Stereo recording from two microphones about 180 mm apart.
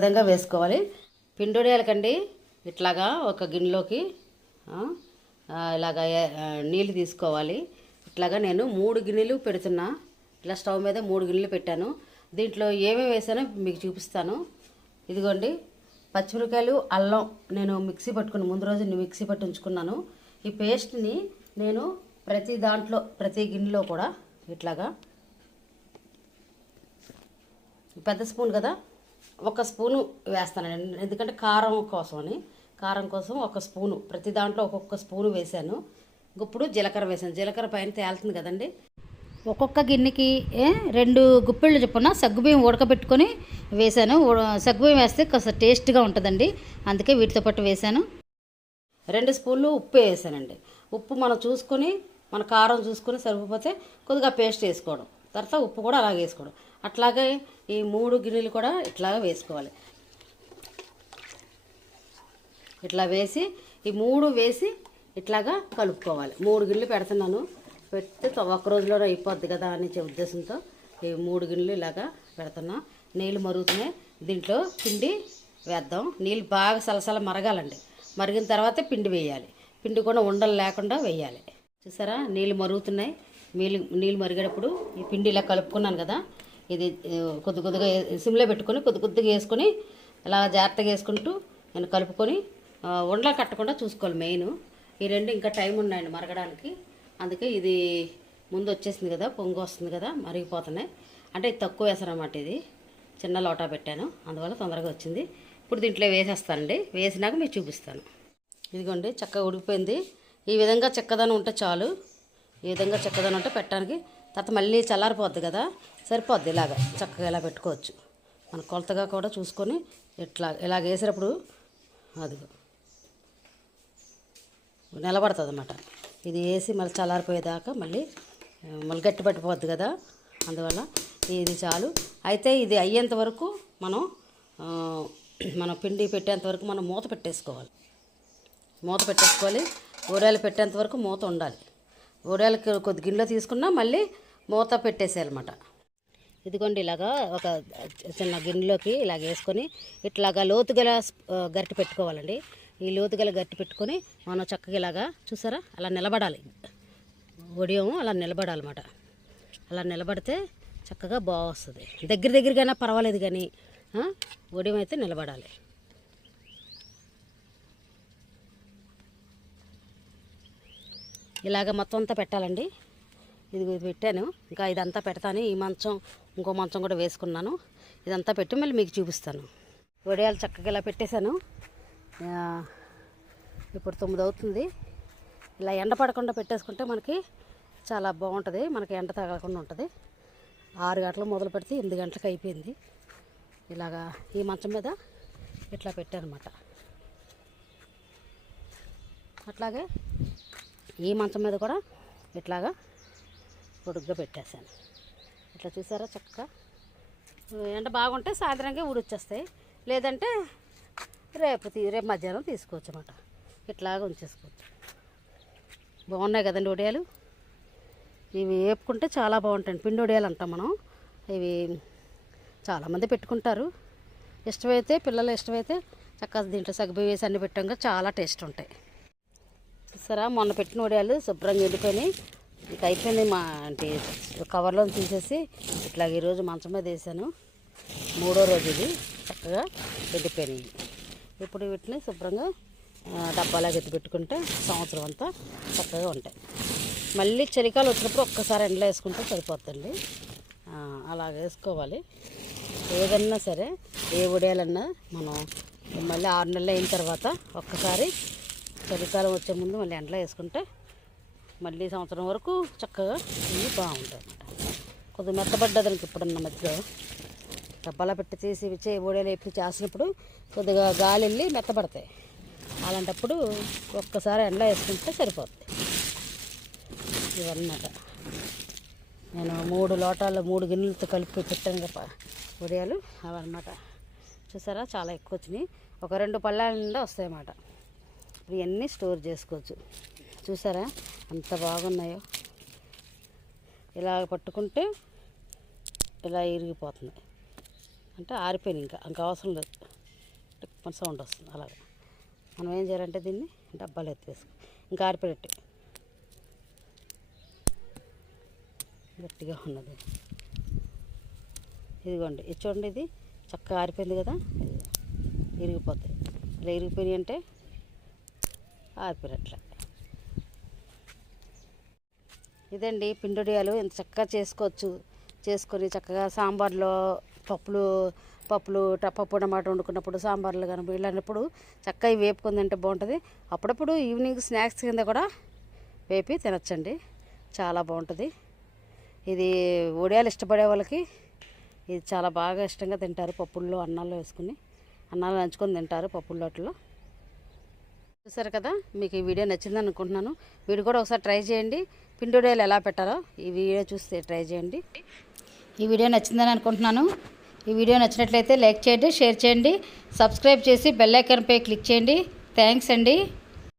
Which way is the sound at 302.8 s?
Centre (ahead or behind).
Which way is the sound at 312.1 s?
Centre (ahead or behind).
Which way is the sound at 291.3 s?
10° left (ahead or behind).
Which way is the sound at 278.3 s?
10° left (ahead or behind).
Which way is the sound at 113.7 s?
Centre (ahead or behind).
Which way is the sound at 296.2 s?
5° left (ahead or behind).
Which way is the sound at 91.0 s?
5° left (ahead or behind).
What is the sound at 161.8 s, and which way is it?
Speech, centre (ahead or behind).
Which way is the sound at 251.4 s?
35° left (ahead or behind).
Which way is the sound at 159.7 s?
Centre (ahead or behind).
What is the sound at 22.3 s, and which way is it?
Speech, 15° left (ahead or behind).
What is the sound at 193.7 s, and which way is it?
Speech, 15° right (ahead or behind).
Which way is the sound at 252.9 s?
10° left (ahead or behind).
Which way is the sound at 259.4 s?
10° left (ahead or behind).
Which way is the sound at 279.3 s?
5° left (ahead or behind).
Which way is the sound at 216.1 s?
Centre (ahead or behind).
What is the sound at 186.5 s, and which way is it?
Speech, 10° left (ahead or behind).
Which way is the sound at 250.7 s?
10° left (ahead or behind).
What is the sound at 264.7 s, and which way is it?
Zipper, centre (ahead or behind).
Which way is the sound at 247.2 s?
5° left (ahead or behind).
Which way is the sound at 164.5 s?
Centre (ahead or behind).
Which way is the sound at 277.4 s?
15° left (ahead or behind).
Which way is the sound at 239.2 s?
5° left (ahead or behind).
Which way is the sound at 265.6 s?
5° left (ahead or behind).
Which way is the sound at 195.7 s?
Centre (ahead or behind).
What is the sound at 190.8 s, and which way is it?
Speech, 20° right (ahead or behind).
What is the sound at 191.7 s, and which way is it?
Speech, 30° right (ahead or behind).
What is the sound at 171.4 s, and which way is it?
Speech, centre (ahead or behind).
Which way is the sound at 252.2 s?
50° left (ahead or behind).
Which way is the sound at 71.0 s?
10° left (ahead or behind).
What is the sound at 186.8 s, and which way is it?
Speech, 5° right (ahead or behind).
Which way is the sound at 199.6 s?
15° right (ahead or behind).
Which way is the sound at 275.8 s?
5° left (ahead or behind).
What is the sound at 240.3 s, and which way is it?
Speech, centre (ahead or behind).